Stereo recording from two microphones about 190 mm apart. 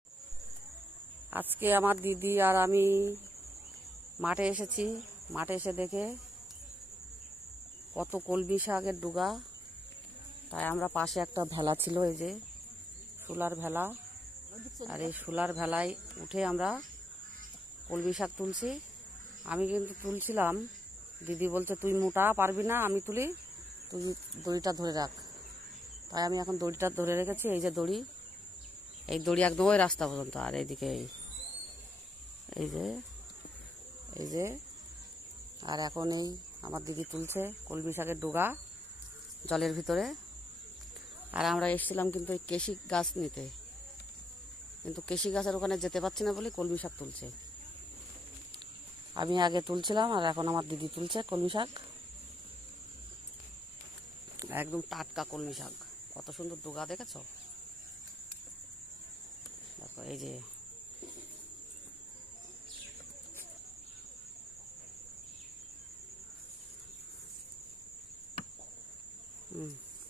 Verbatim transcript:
আজকে আমার দিদি আর আমি মাঠে এসেছি। মাঠে এসে দেখে কত কলমি শাকের ডুগা, তাই আমরা পাশে একটা ভেলা ছিল, এই যে শোলার ভেলা, আর এই শোলার ভেলায় উঠে আমরা কলমি শাক তুলছি। আমি কিন্তু তুলছিলাম, দিদি বলছে তুই মোটা পারবি না, আমি তুলি, তুই দড়িটা ধরে রাখ। তাই আমি এখন দড়িটা ধরে রেখেছি। এই যে দড়ি, এই দড়ি একদম ওই রাস্তা পর্যন্ত, আর এইদিকে এই যে এই যে আর এখন এই আমার দিদি তুলছে কলমি শাকের ডুগা জলের ভিতরে। আর আমরা এসেছিলাম কিন্তু এই কেশি গাছ নিতে, কিন্তু কেশি গাছের ওখানে যেতে পারছি না বলে কলমি শাক তুলছে। আমি আগে তুলছিলাম আর এখন আমার দিদি তুলছে কলমি শাক, একদম টাটকা কলমি শাক। কত সুন্দর ডুগা দেখেছ? দেখো এই যে হুম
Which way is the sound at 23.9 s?
20° right (ahead or behind).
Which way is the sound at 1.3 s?
10° right (ahead or behind).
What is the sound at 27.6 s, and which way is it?
A woman's voice, centre (ahead or behind).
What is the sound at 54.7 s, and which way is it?
Speech, centre (ahead or behind).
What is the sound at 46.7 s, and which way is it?
Speech, 10° left (ahead or behind).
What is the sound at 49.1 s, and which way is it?
Speech, 20° right (ahead or behind).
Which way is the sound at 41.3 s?
Centre (ahead or behind).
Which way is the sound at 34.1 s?
20° right (ahead or behind).